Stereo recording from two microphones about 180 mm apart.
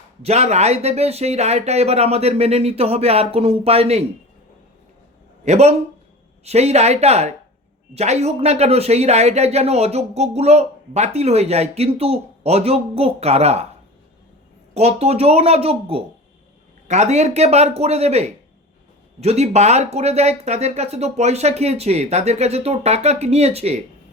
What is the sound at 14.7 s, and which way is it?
Speech, 35° right (ahead or behind).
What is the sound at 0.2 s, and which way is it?
Speech, 35° right (ahead or behind).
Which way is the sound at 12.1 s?
35° right (ahead or behind).